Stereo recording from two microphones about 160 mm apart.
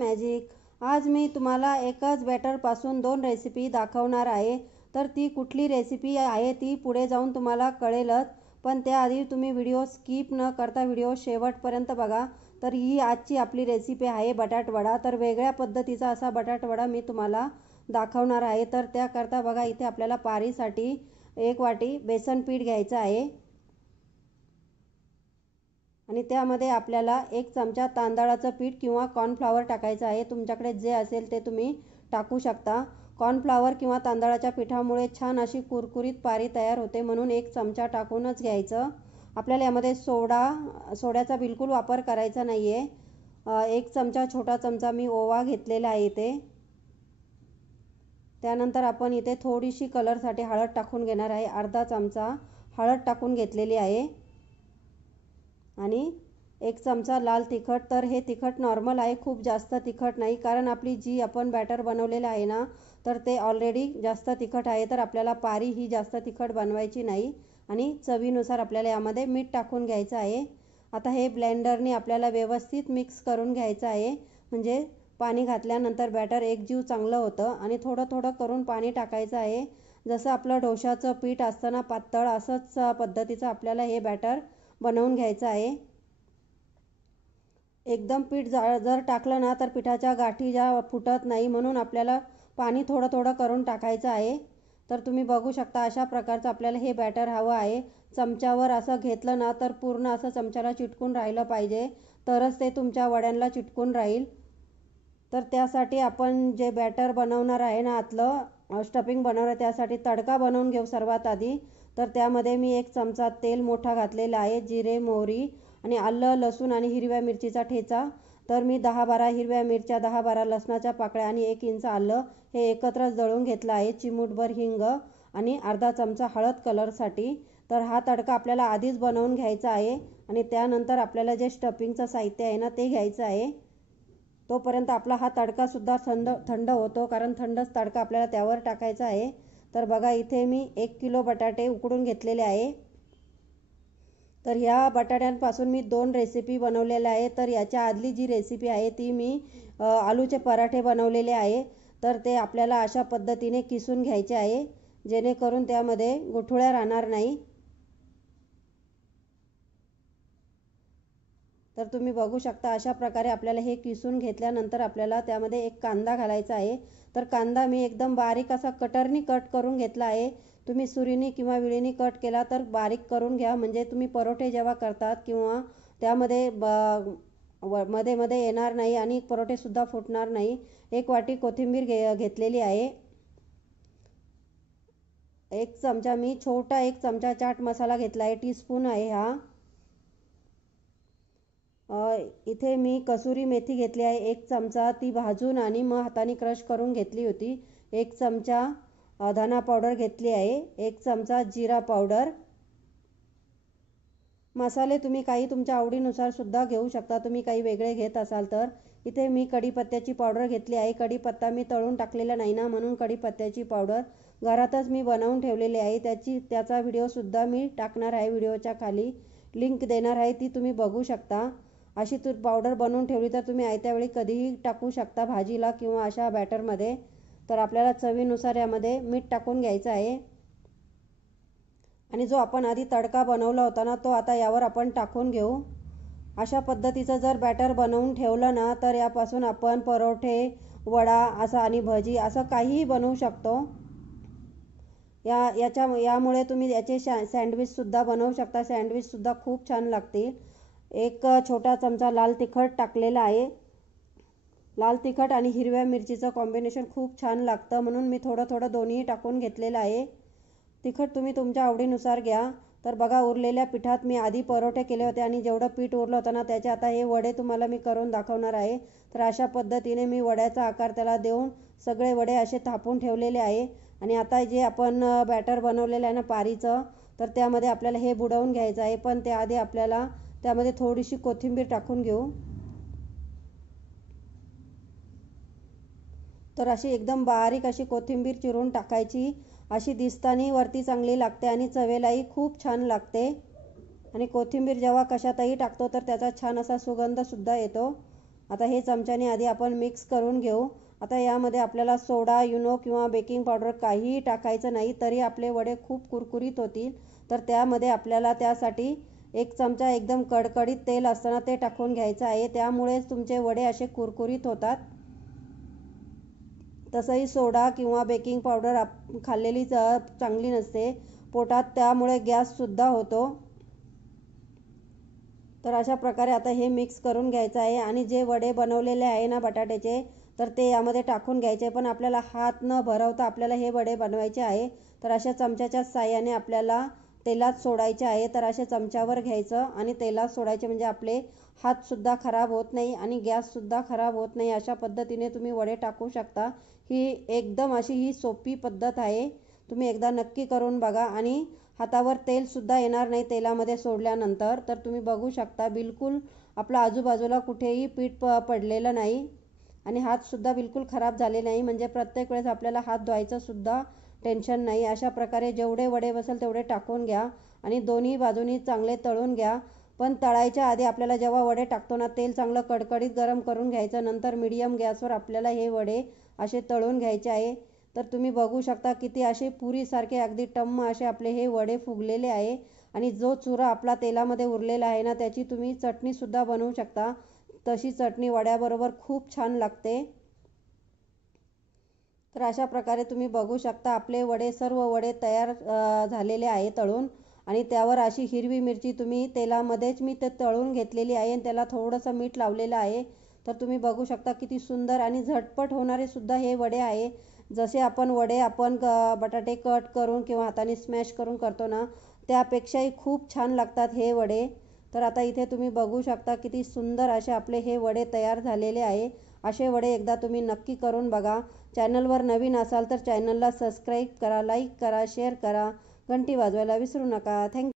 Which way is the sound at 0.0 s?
5° right (ahead or behind).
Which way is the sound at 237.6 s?
40° left (ahead or behind).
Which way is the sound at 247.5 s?
40° left (ahead or behind).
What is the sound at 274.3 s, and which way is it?
Speech, 5° left (ahead or behind).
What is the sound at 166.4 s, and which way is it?
A woman's voice, 35° left (ahead or behind).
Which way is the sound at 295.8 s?
40° left (ahead or behind).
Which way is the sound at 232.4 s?
5° left (ahead or behind).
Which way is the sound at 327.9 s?
40° left (ahead or behind).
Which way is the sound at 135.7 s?
45° left (ahead or behind).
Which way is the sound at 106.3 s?
40° left (ahead or behind).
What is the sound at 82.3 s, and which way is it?
A woman's voice, 35° left (ahead or behind).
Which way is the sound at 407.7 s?
Centre (ahead or behind).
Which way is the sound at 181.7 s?
30° left (ahead or behind).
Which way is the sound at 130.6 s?
40° left (ahead or behind).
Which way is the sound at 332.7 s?
40° left (ahead or behind).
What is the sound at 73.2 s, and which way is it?
A woman's voice, 35° left (ahead or behind).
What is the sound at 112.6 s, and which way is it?
A woman's voice, 40° left (ahead or behind).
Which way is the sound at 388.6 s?
35° left (ahead or behind).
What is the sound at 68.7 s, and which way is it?
A woman's voice, centre (ahead or behind).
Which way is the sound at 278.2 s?
35° left (ahead or behind).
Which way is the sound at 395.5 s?
30° left (ahead or behind).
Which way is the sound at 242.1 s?
40° left (ahead or behind).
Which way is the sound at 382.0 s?
35° left (ahead or behind).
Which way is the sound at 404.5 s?
35° left (ahead or behind).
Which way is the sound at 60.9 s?
30° left (ahead or behind).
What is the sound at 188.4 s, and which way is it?
A woman's voice, 35° left (ahead or behind).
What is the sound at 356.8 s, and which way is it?
A woman's voice, 30° left (ahead or behind).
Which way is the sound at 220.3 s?
35° left (ahead or behind).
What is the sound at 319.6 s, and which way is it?
A woman's voice, 35° left (ahead or behind).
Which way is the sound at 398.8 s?
35° left (ahead or behind).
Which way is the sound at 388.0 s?
5° left (ahead or behind).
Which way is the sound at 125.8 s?
40° left (ahead or behind).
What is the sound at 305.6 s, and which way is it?
Speech, 10° left (ahead or behind).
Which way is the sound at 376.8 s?
35° left (ahead or behind).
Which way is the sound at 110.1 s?
40° left (ahead or behind).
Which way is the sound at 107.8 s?
35° left (ahead or behind).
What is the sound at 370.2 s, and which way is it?
A woman's voice, centre (ahead or behind).